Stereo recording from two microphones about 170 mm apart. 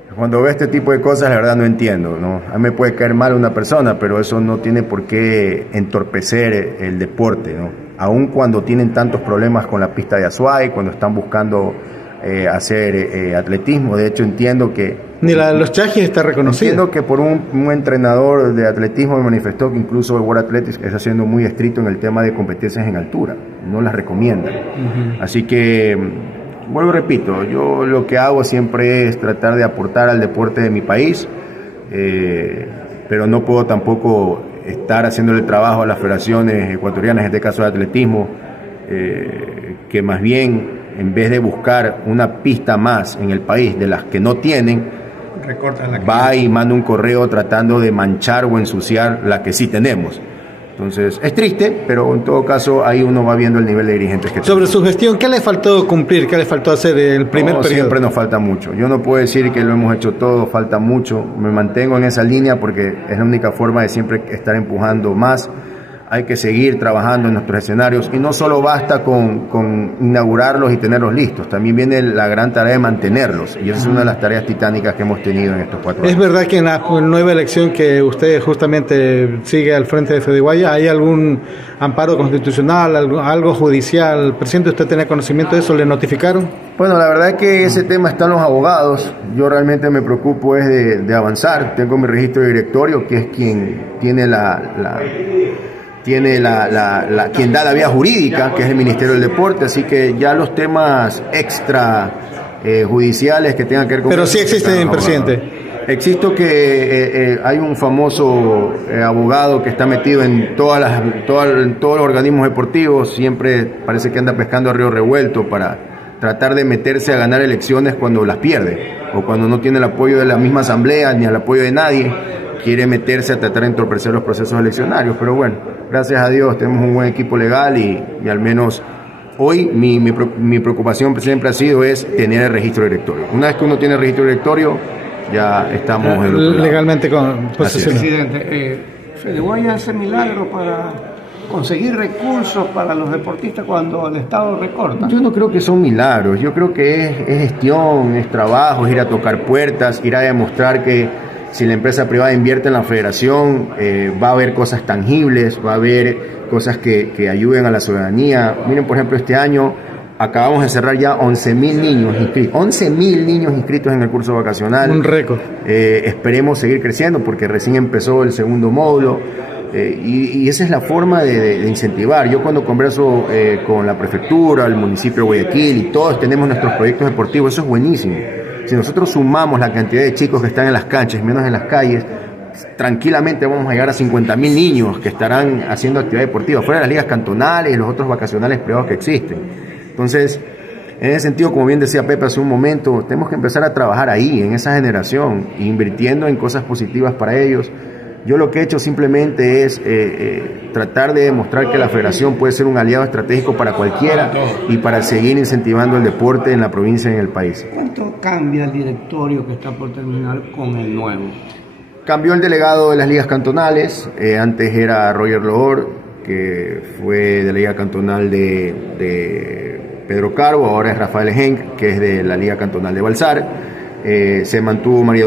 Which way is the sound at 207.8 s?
55° right (ahead or behind).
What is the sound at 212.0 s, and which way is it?
A man's voice, 15° right (ahead or behind).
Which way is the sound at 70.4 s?
15° right (ahead or behind).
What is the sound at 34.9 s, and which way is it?
A man's voice, 15° right (ahead or behind).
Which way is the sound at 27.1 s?
10° right (ahead or behind).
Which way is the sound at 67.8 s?
10° right (ahead or behind).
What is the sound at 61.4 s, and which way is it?
Speech, centre (ahead or behind).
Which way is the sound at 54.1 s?
Centre (ahead or behind).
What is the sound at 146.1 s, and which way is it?
A man's voice, 15° right (ahead or behind).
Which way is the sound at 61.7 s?
15° right (ahead or behind).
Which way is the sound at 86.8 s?
15° right (ahead or behind).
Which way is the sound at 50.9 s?
5° right (ahead or behind).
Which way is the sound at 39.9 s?
5° right (ahead or behind).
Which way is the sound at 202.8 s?
15° right (ahead or behind).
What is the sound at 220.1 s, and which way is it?
A man's voice, 15° right (ahead or behind).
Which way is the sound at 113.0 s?
10° right (ahead or behind).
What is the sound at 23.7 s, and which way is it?
A man's voice, 15° right (ahead or behind).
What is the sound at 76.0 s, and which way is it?
A man's voice, centre (ahead or behind).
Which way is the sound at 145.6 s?
Centre (ahead or behind).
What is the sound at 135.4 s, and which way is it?
A man's voice, 10° right (ahead or behind).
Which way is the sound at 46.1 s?
10° right (ahead or behind).